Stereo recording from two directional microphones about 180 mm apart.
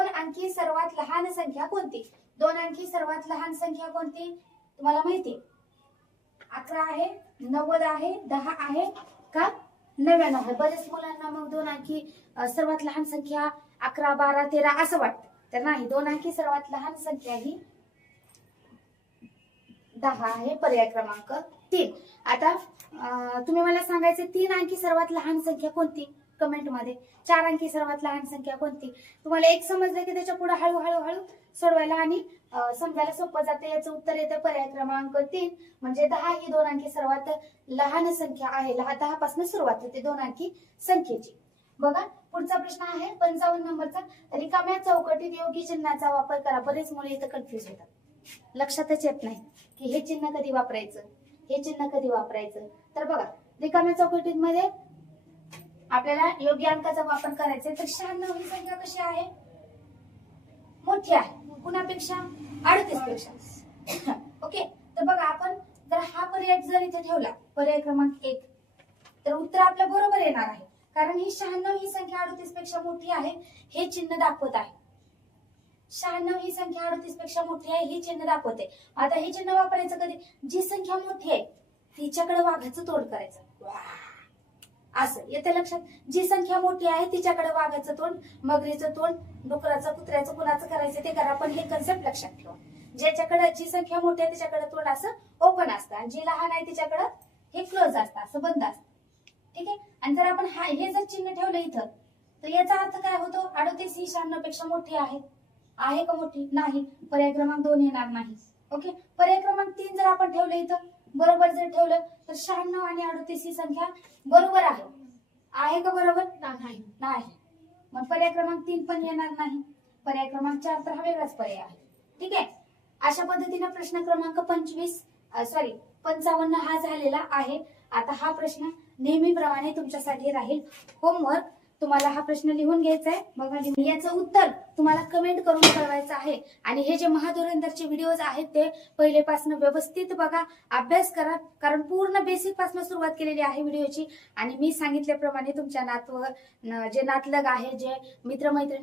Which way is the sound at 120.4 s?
15° right (ahead or behind).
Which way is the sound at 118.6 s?
15° right (ahead or behind).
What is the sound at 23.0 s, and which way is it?
A child's voice, 10° right (ahead or behind).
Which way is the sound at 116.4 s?
20° right (ahead or behind).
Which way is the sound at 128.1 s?
15° right (ahead or behind).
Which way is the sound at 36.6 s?
15° right (ahead or behind).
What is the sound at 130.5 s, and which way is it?
Speech, 5° right (ahead or behind).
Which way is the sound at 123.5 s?
20° right (ahead or behind).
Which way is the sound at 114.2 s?
20° right (ahead or behind).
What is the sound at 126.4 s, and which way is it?
Speech, 25° right (ahead or behind).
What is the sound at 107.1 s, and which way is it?
A woman's voice, 15° right (ahead or behind).